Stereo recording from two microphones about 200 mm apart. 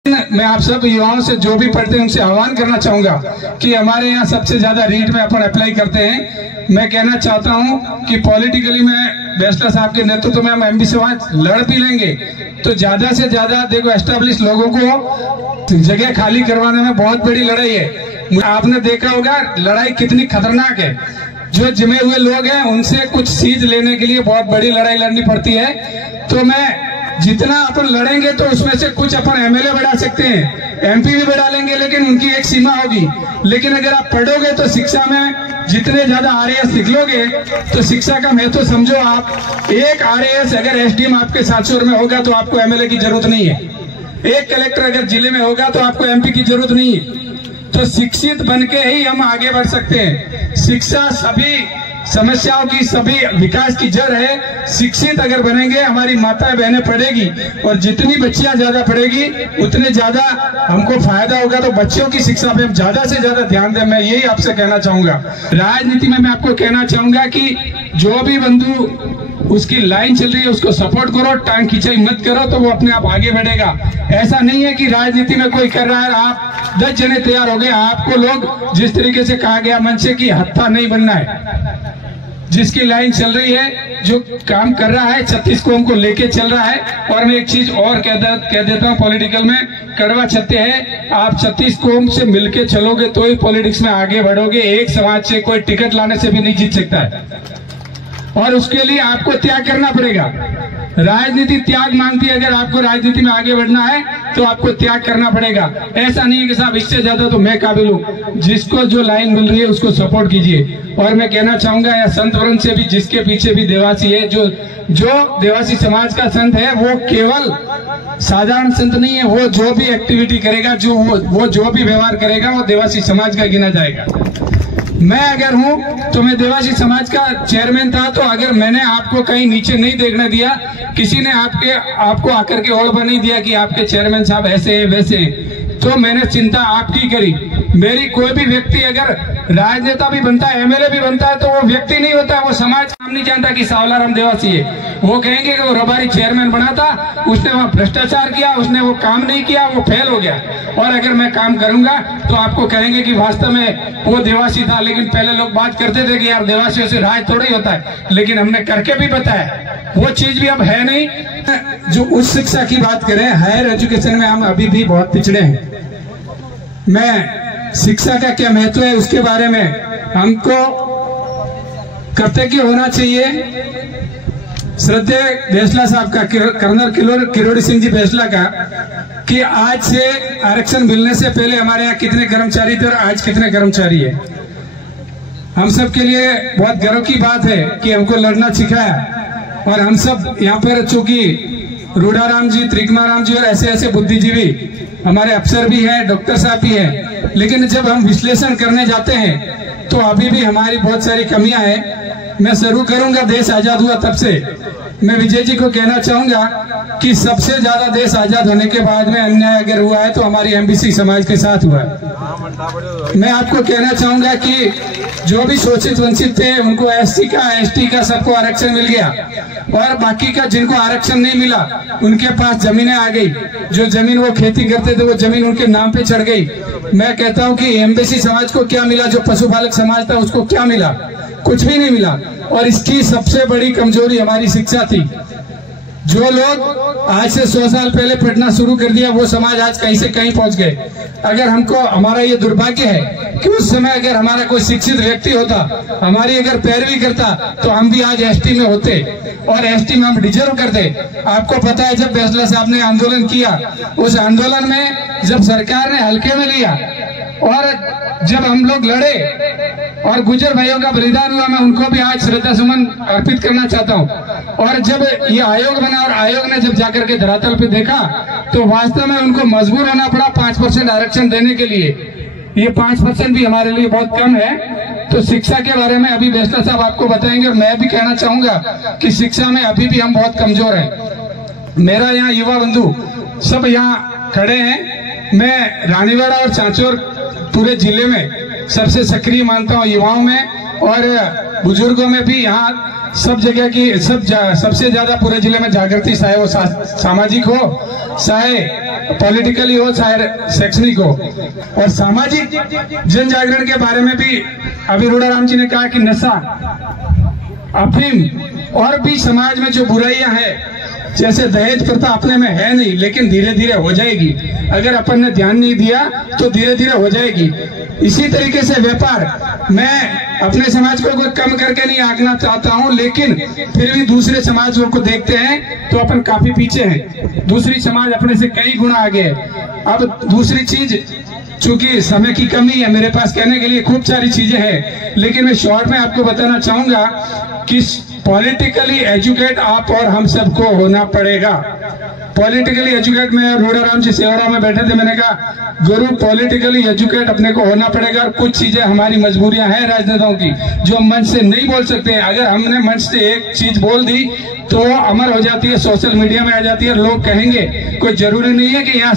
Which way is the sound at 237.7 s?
50° left (ahead or behind).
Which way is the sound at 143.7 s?
35° left (ahead or behind).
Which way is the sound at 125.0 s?
45° left (ahead or behind).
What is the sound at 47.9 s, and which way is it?
A man's voice, 35° left (ahead or behind).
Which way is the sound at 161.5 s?
50° left (ahead or behind).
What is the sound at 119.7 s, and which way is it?
A man's voice, 45° left (ahead or behind).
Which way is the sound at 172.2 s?
45° left (ahead or behind).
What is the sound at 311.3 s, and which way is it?
A man's voice, 45° left (ahead or behind).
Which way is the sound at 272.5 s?
30° left (ahead or behind).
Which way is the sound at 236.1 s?
50° left (ahead or behind).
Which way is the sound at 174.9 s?
50° left (ahead or behind).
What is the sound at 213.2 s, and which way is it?
A man's voice, 50° left (ahead or behind).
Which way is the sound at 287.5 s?
50° left (ahead or behind).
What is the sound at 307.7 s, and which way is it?
A man's voice, 45° left (ahead or behind).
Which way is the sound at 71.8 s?
40° left (ahead or behind).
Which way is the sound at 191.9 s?
50° left (ahead or behind).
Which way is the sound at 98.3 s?
40° left (ahead or behind).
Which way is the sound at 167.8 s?
50° left (ahead or behind).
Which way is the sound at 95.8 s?
40° left (ahead or behind).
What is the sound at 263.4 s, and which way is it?
A man's voice, 50° left (ahead or behind).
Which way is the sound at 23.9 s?
50° left (ahead or behind).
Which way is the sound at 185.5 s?
50° left (ahead or behind).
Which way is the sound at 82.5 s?
40° left (ahead or behind).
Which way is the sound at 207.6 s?
50° left (ahead or behind).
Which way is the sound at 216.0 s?
50° left (ahead or behind).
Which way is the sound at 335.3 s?
45° left (ahead or behind).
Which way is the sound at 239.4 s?
50° left (ahead or behind).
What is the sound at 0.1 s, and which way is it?
A man's voice, 50° left (ahead or behind).